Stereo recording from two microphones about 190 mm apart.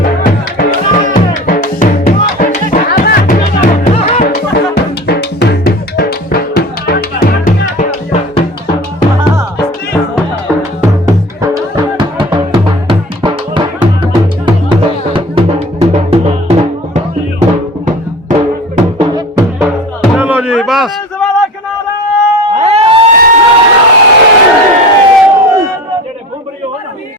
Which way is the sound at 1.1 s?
45° left (ahead or behind).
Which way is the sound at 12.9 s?
25° right (ahead or behind).